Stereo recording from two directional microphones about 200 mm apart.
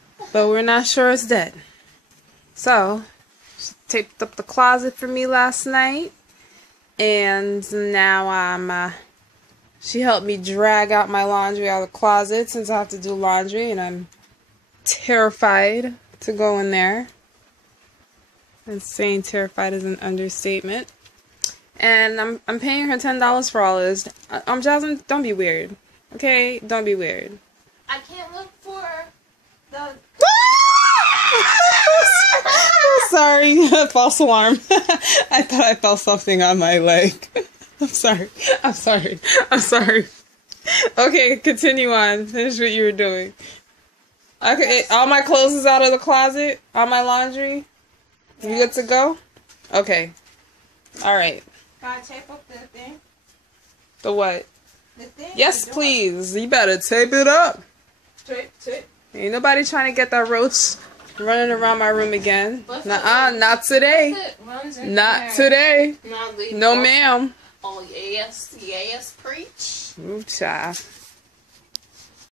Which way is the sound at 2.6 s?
20° left (ahead or behind).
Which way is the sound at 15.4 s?
20° left (ahead or behind).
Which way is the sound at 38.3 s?
35° left (ahead or behind).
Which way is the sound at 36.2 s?
50° left (ahead or behind).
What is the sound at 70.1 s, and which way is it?
Speech, 10° left (ahead or behind).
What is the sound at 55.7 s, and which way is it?
A woman's voice, 30° left (ahead or behind).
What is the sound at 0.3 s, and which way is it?
Speech, 30° left (ahead or behind).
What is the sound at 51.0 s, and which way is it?
A woman's voice, 35° left (ahead or behind).